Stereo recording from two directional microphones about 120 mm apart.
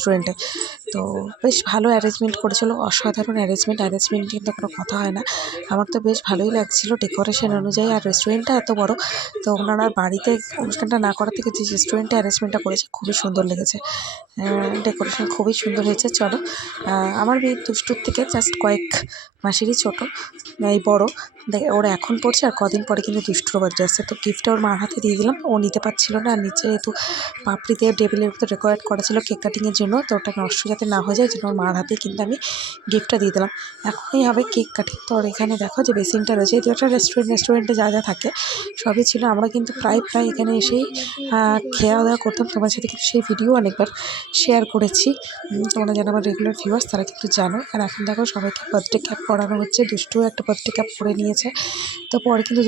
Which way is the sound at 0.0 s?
35° right (ahead or behind).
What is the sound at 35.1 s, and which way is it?
Speech, 45° right (ahead or behind).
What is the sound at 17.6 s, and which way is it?
Speech, 35° right (ahead or behind).